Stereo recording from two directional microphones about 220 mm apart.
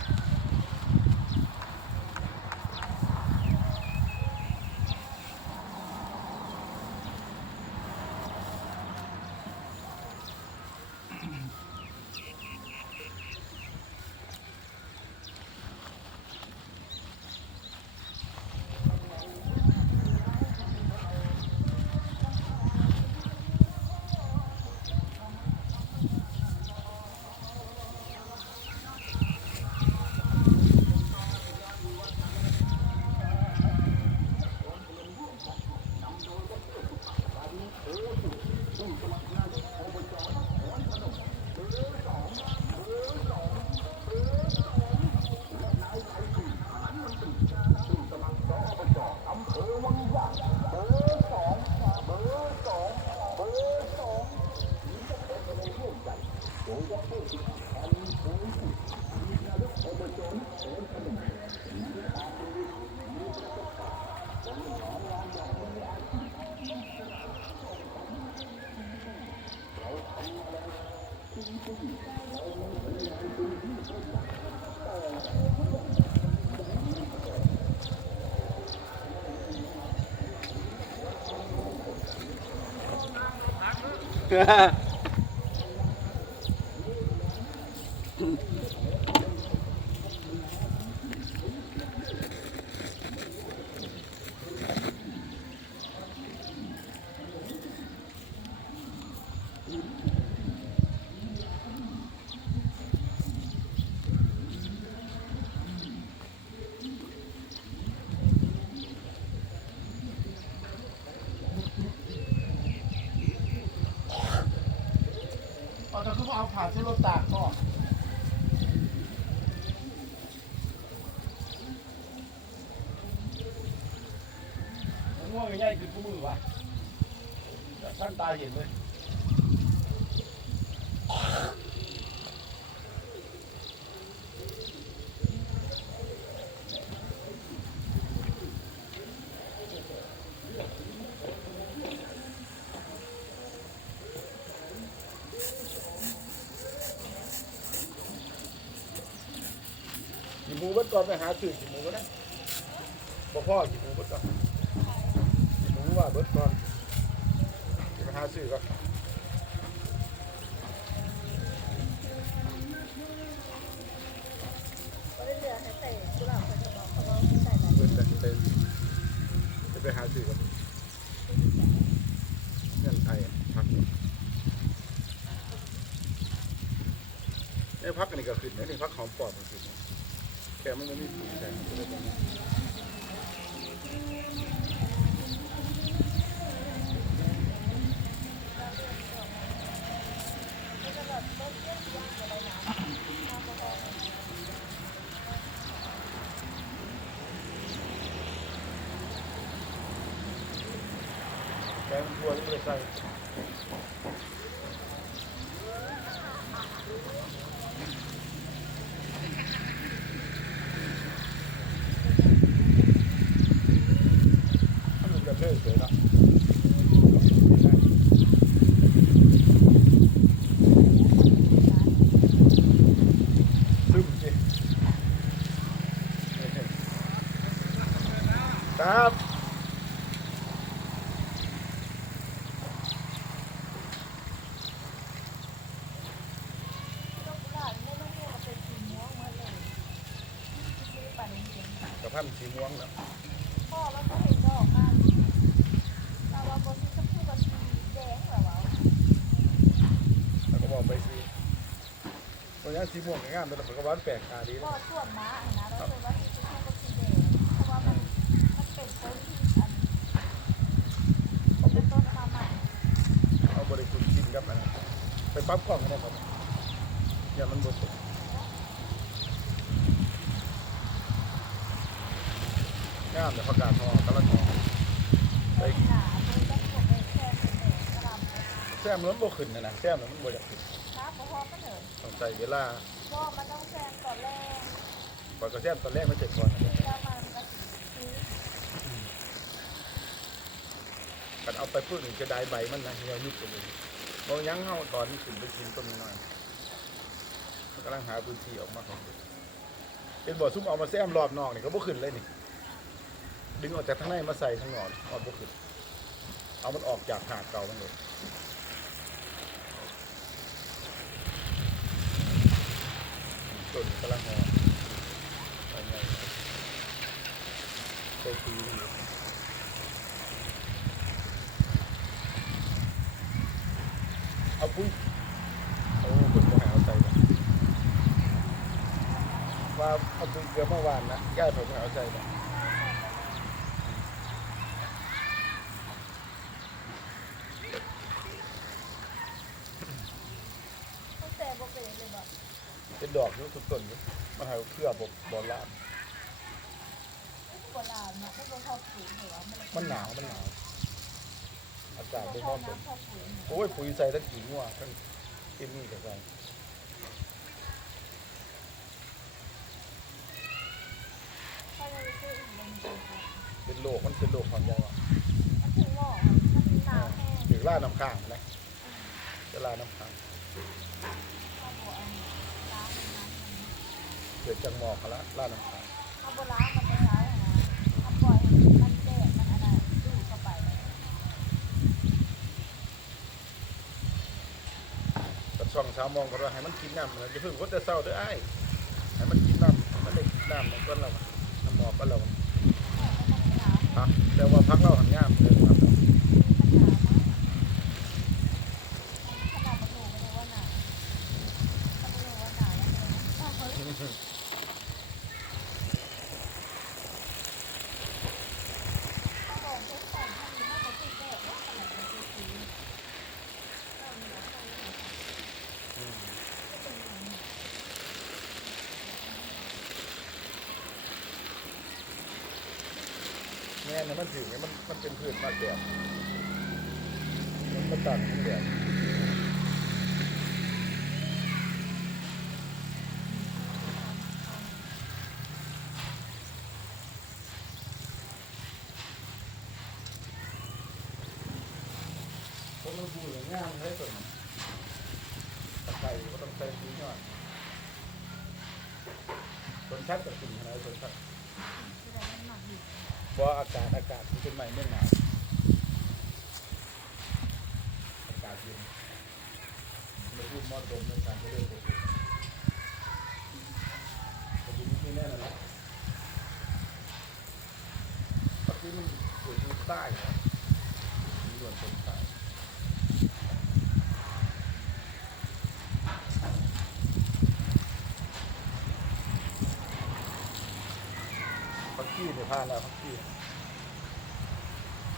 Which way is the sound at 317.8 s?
5° left (ahead or behind).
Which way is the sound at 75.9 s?
30° left (ahead or behind).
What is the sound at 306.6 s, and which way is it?
Speech, 15° right (ahead or behind).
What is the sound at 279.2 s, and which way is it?
Speech, 5° left (ahead or behind).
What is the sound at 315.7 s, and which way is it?
Vehicle, 5° right (ahead or behind).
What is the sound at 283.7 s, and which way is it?
Speech, 10° left (ahead or behind).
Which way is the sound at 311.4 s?
5° right (ahead or behind).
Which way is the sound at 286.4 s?
5° left (ahead or behind).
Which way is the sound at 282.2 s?
5° left (ahead or behind).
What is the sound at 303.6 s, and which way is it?
Speech, centre (ahead or behind).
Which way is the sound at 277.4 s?
15° left (ahead or behind).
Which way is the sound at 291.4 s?
Centre (ahead or behind).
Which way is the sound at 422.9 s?
Centre (ahead or behind).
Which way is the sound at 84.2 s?
Centre (ahead or behind).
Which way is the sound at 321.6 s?
15° left (ahead or behind).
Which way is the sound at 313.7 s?
Centre (ahead or behind).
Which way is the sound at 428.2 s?
45° right (ahead or behind).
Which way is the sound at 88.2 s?
25° left (ahead or behind).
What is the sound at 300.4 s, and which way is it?
Speech, 5° left (ahead or behind).